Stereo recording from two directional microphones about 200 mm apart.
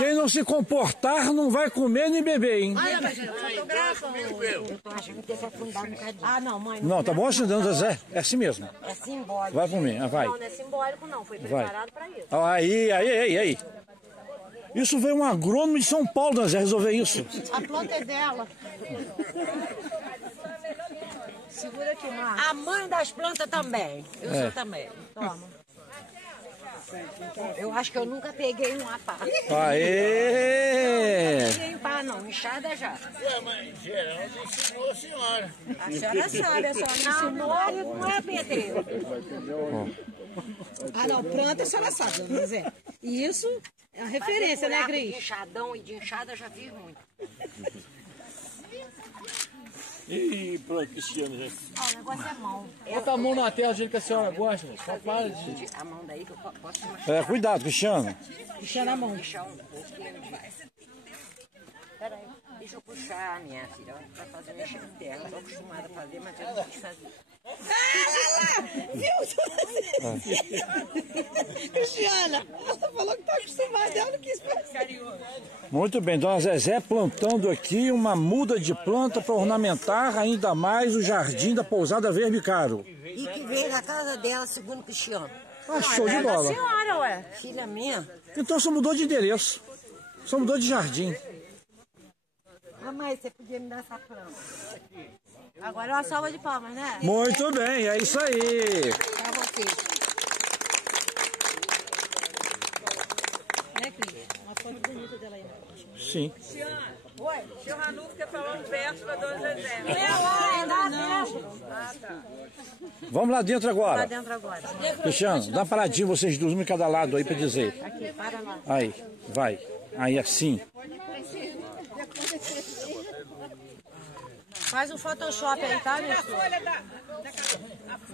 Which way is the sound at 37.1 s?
15° right (ahead or behind).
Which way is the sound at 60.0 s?
40° left (ahead or behind).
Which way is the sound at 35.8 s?
35° right (ahead or behind).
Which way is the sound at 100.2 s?
40° left (ahead or behind).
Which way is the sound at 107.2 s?
30° right (ahead or behind).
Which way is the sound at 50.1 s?
55° right (ahead or behind).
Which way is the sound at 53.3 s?
30° left (ahead or behind).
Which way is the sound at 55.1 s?
35° left (ahead or behind).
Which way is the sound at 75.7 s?
5° left (ahead or behind).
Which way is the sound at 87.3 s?
15° right (ahead or behind).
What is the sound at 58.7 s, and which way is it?
Speech, 45° right (ahead or behind).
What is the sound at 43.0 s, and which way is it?
Speech, 55° right (ahead or behind).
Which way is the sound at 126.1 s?
50° left (ahead or behind).